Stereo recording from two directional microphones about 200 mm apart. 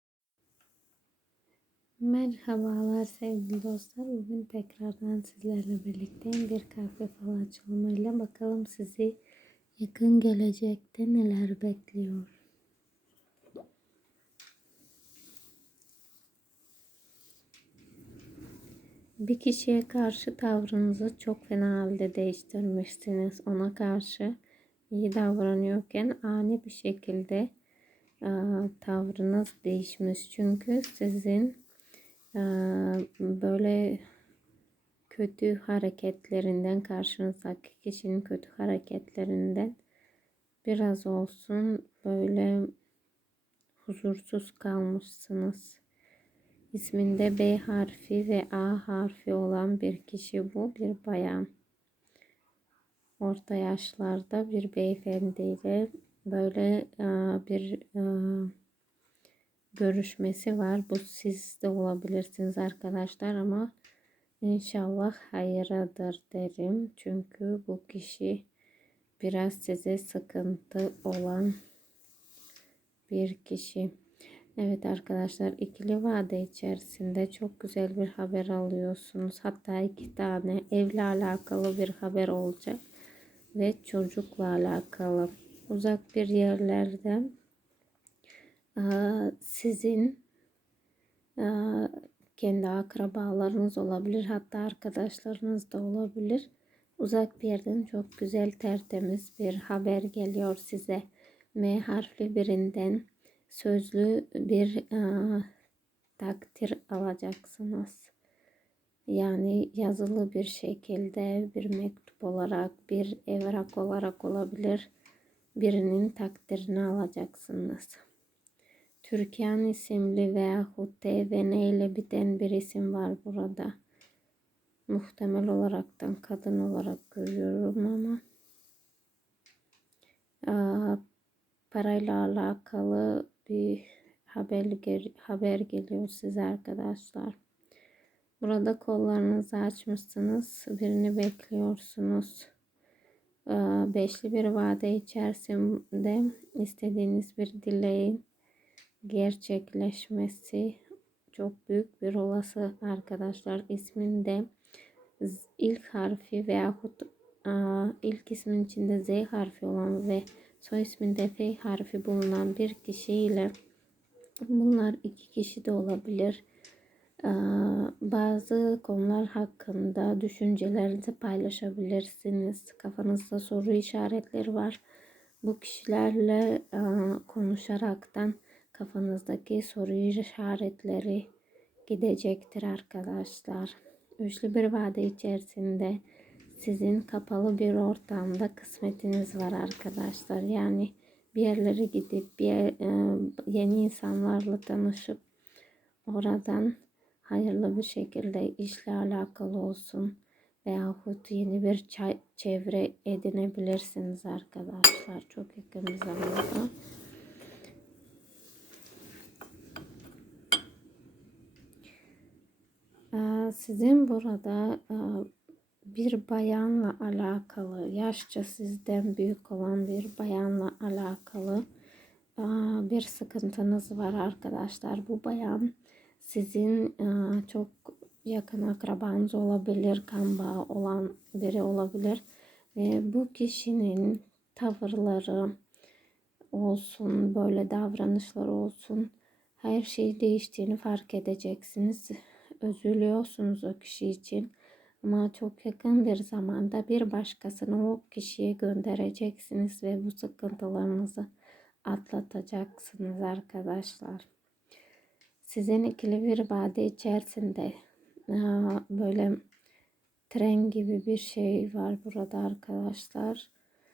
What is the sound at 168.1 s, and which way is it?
Speech, 5° left (ahead or behind).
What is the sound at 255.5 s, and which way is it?
Speech, 5° left (ahead or behind).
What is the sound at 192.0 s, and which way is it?
Speech, 5° left (ahead or behind).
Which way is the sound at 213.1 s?
5° left (ahead or behind).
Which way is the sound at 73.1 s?
5° left (ahead or behind).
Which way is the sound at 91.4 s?
5° left (ahead or behind).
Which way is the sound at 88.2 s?
5° left (ahead or behind).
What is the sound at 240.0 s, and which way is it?
Speech, 5° left (ahead or behind).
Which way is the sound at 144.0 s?
5° left (ahead or behind).